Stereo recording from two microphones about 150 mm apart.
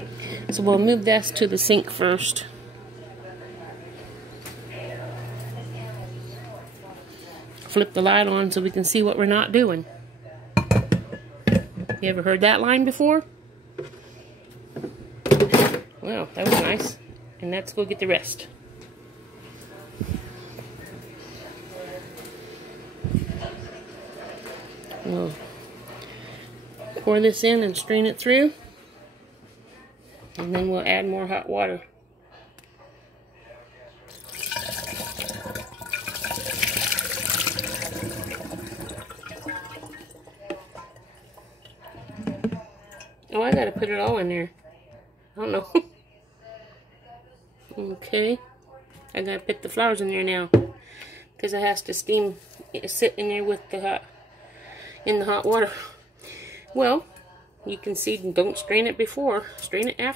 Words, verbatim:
So we'll move this to the sink first. Flip the light on so we can see what we're not doing. You ever heard that line before? Well, that was nice. And let's go get the rest. We'll pour this in and strain it through. And then we'll add more hot water. Oh, I gotta put it all in there. I don't know. Okay. I gotta put the flowers in there now. Because it has to steam, sit in there with the hot, in the hot water. Well, you can see, don't strain it before, strain it after.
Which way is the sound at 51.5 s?
15° right (ahead or behind).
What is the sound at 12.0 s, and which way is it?
Speech, 60° right (ahead or behind).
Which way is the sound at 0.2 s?
30° right (ahead or behind).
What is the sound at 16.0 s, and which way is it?
A woman's voice, 20° right (ahead or behind).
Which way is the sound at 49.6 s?
25° right (ahead or behind).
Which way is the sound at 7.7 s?
35° right (ahead or behind).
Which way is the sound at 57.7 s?
15° right (ahead or behind).